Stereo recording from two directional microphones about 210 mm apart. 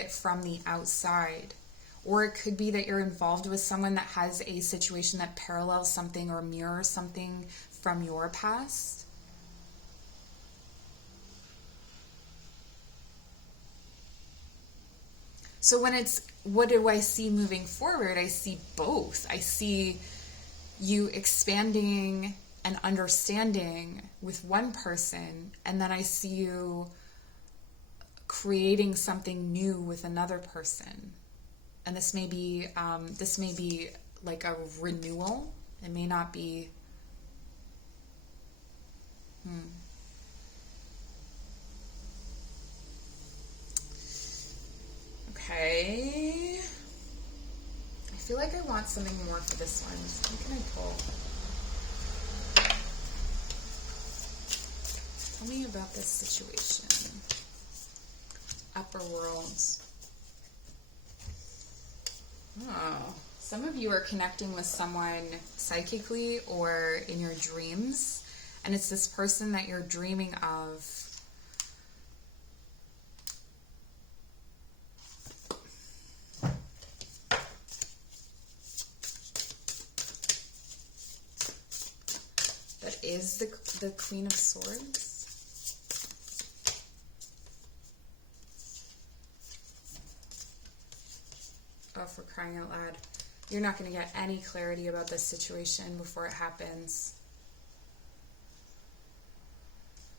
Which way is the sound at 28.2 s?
50° left (ahead or behind).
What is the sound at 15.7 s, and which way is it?
Speech, 50° left (ahead or behind).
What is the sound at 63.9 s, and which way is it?
Speech, 30° left (ahead or behind).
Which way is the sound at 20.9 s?
50° left (ahead or behind).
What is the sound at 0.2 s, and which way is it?
Speech, 50° left (ahead or behind).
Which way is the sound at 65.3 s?
50° left (ahead or behind).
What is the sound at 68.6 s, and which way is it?
Speech, 50° left (ahead or behind).